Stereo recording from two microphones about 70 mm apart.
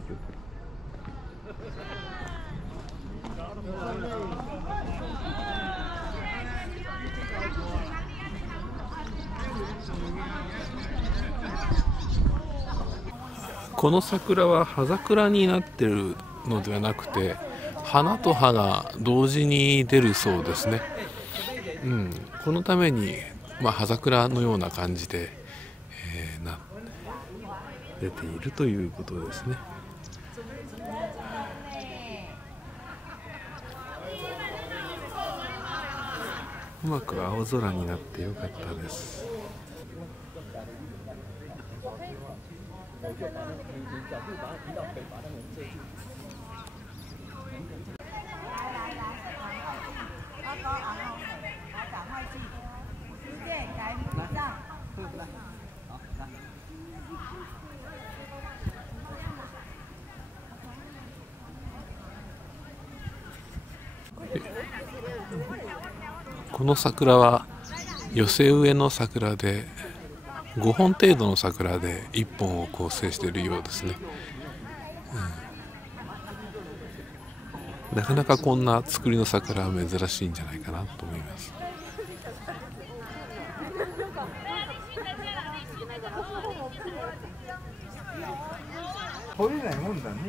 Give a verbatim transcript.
この桜は葉桜になってるのではなくて、花と葉が同時に出るそうですね。うん、このために、まあ、葉桜のような感じで、えー、な出ているということですね。うまく青空になってよかったです。この桜は寄せ植えの桜でごほん程度の桜でいっぽんを構成しているようですね。うん、なかなかこんな作りの桜は珍しいんじゃないかなと思います。取れないもんだね。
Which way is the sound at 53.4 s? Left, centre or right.
Right.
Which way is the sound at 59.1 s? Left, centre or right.
Right.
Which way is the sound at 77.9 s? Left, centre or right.
Centre.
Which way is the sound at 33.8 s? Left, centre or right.
Right.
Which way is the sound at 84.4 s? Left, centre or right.
Centre.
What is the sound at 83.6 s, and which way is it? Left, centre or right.
Hubbub, right.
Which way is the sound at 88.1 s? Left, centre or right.
Centre.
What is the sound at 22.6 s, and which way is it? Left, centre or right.
A man's voice, left.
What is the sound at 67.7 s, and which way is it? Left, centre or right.
Speech, centre.